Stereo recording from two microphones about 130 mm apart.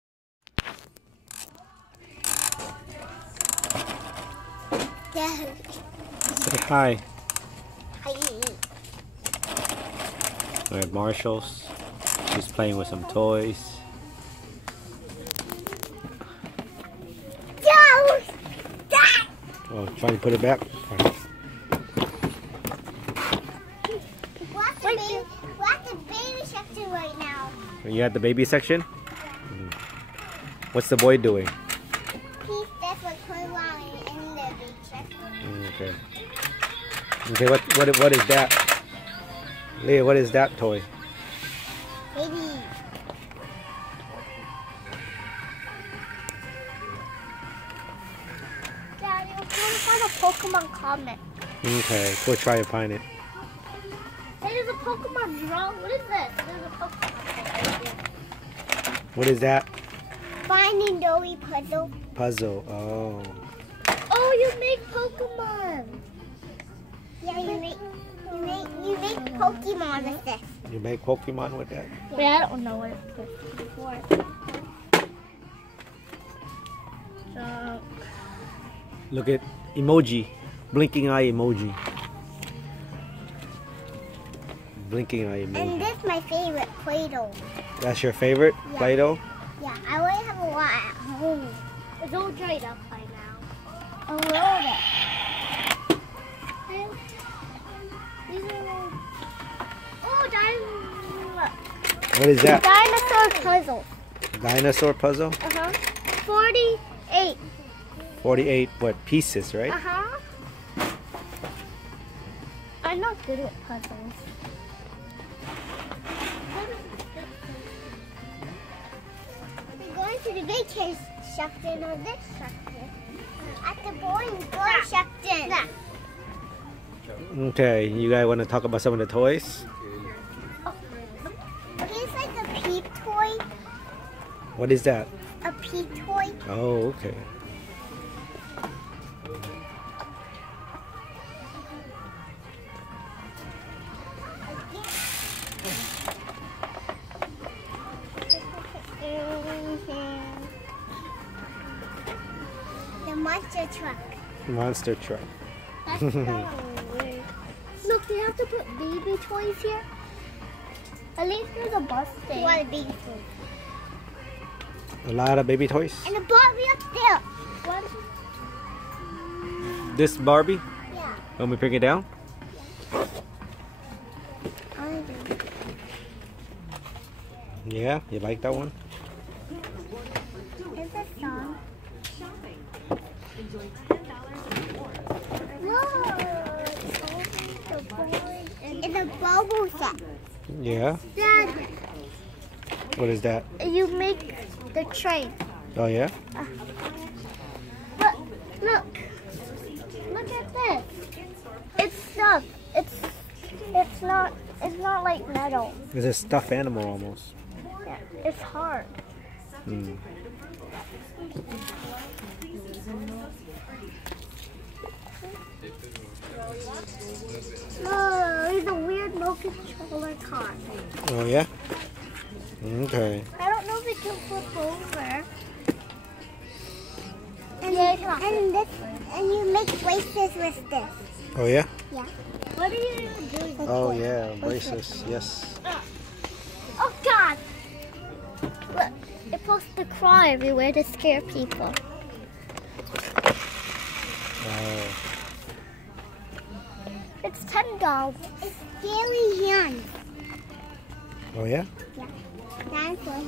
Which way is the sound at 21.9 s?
20° left (ahead or behind).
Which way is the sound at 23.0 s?
25° left (ahead or behind).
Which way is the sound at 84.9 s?
Centre (ahead or behind).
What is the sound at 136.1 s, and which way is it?
Speech, 5° right (ahead or behind).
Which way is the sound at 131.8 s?
45° left (ahead or behind).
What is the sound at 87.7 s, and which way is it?
Speech, centre (ahead or behind).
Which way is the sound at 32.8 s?
15° left (ahead or behind).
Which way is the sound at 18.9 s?
40° left (ahead or behind).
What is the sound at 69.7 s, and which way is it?
A woman's voice, 10° right (ahead or behind).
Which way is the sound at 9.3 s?
15° right (ahead or behind).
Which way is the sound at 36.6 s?
Centre (ahead or behind).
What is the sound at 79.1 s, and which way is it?
Speech, 5° left (ahead or behind).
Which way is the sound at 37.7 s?
Centre (ahead or behind).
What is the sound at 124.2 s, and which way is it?
Speech, centre (ahead or behind).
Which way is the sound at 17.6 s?
10° left (ahead or behind).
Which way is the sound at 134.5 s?
5° right (ahead or behind).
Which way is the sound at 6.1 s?
15° right (ahead or behind).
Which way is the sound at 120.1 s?
50° right (ahead or behind).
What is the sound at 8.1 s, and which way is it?
Gears, 15° right (ahead or behind).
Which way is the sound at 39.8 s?
10° left (ahead or behind).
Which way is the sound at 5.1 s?
5° left (ahead or behind).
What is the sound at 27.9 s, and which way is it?
Speech, 10° left (ahead or behind).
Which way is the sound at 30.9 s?
5° left (ahead or behind).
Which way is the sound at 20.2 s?
Centre (ahead or behind).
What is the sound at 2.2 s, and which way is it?
Mechanisms, 10° right (ahead or behind).